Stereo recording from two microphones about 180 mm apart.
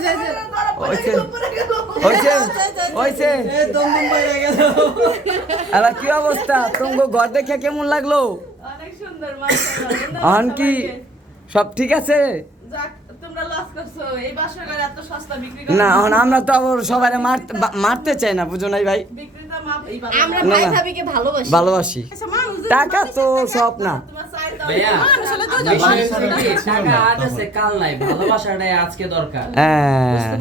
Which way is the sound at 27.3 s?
90° right.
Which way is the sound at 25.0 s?
25° left (ahead or behind).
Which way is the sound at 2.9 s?
Centre (ahead or behind).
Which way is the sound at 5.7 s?
5° right (ahead or behind).